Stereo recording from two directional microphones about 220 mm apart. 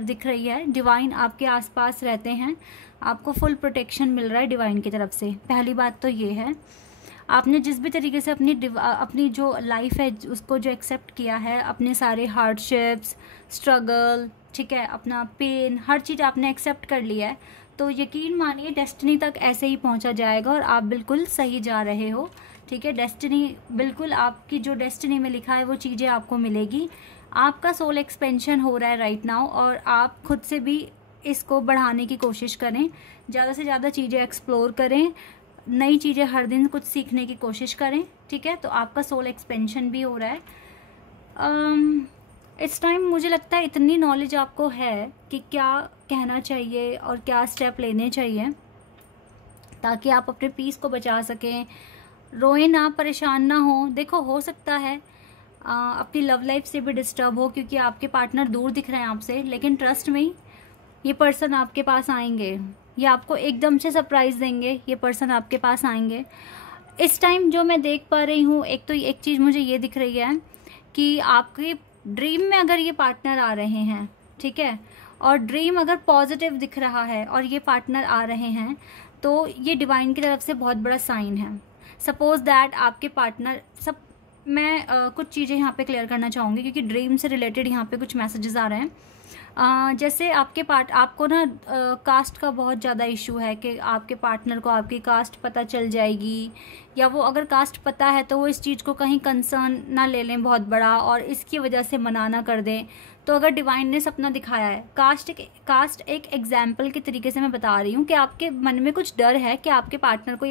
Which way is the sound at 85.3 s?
45° left (ahead or behind).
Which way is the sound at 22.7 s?
50° left (ahead or behind).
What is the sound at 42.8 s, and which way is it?
A woman's voice, 35° left (ahead or behind).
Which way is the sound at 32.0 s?
45° left (ahead or behind).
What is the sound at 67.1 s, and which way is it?
A woman's voice, 30° left (ahead or behind).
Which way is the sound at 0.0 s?
50° left (ahead or behind).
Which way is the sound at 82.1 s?
45° left (ahead or behind).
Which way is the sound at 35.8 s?
45° left (ahead or behind).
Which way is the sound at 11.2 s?
50° left (ahead or behind).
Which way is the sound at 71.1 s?
45° left (ahead or behind).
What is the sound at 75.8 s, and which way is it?
A woman's voice, 40° left (ahead or behind).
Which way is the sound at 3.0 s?
50° left (ahead or behind).